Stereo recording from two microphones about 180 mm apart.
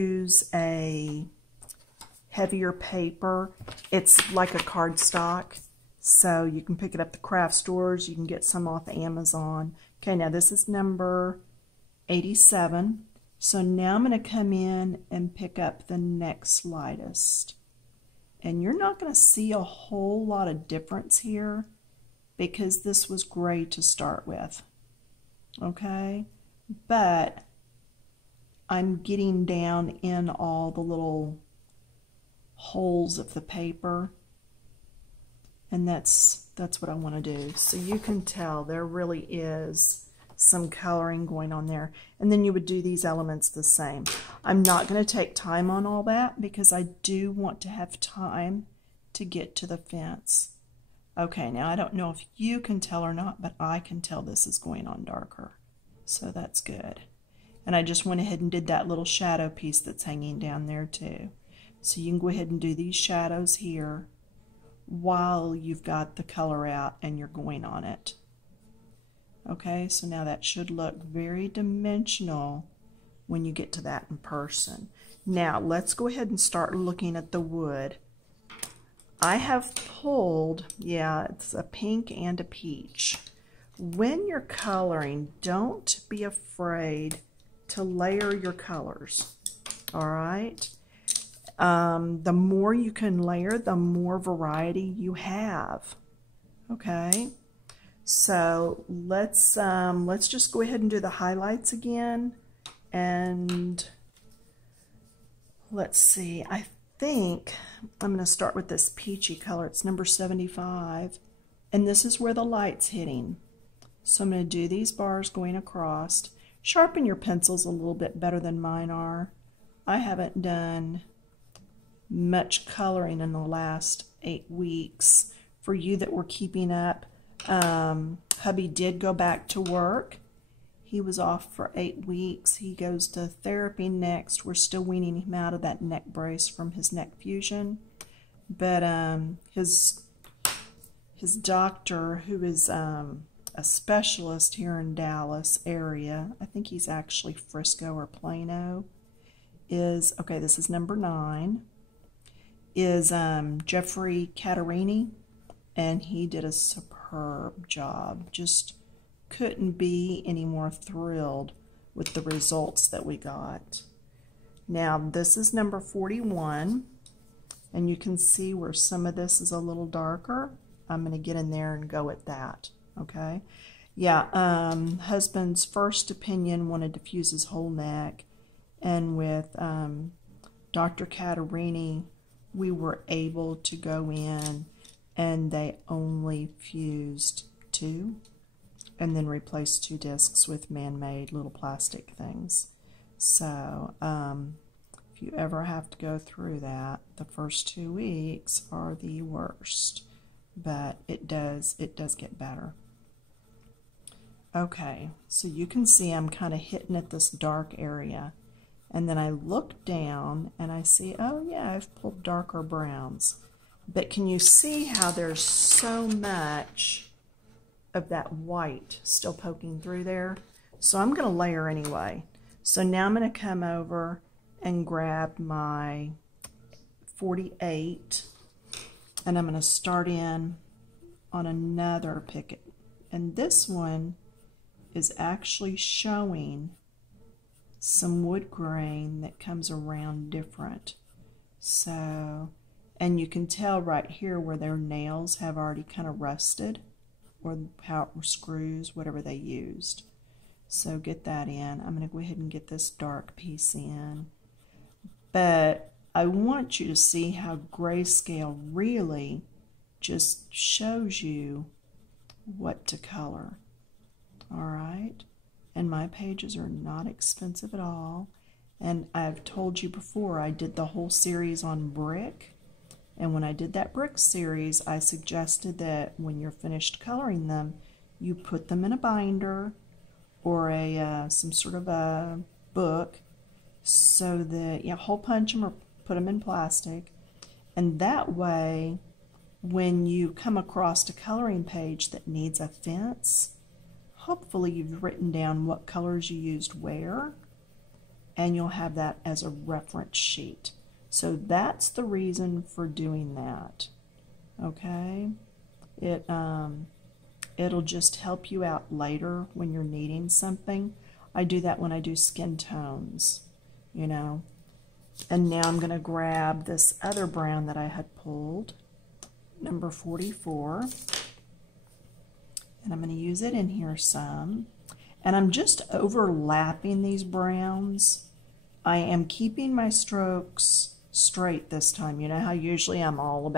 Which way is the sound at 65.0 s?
35° left (ahead or behind).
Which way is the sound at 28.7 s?
30° left (ahead or behind).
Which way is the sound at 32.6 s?
35° left (ahead or behind).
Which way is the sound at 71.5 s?
35° left (ahead or behind).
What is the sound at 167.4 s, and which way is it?
Speech, 25° left (ahead or behind).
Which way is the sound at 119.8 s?
35° left (ahead or behind).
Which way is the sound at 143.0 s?
30° left (ahead or behind).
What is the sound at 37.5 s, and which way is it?
Speech, 10° left (ahead or behind).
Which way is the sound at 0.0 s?
10° left (ahead or behind).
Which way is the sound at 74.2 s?
Centre (ahead or behind).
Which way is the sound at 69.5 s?
35° left (ahead or behind).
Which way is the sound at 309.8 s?
30° left (ahead or behind).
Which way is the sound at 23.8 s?
35° left (ahead or behind).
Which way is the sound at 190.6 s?
25° left (ahead or behind).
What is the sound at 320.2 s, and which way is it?
Speech, 10° left (ahead or behind).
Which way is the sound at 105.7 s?
Centre (ahead or behind).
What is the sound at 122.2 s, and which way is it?
Speech, 35° left (ahead or behind).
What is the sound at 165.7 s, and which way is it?
Speech, 5° left (ahead or behind).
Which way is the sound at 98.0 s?
20° right (ahead or behind).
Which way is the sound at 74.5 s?
15° right (ahead or behind).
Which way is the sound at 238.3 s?
35° left (ahead or behind).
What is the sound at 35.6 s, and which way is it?
Speech, 30° left (ahead or behind).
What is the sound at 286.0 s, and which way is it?
A woman's voice, 30° left (ahead or behind).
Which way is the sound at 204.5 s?
30° left (ahead or behind).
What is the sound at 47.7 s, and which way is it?
Speech, 35° left (ahead or behind).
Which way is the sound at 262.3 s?
35° left (ahead or behind).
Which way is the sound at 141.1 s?
35° left (ahead or behind).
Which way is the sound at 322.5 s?
30° left (ahead or behind).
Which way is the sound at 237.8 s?
35° left (ahead or behind).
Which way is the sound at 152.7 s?
35° left (ahead or behind).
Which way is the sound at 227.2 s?
10° right (ahead or behind).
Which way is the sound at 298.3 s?
30° left (ahead or behind).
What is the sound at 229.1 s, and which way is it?
Speech, 25° left (ahead or behind).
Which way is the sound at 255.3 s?
30° left (ahead or behind).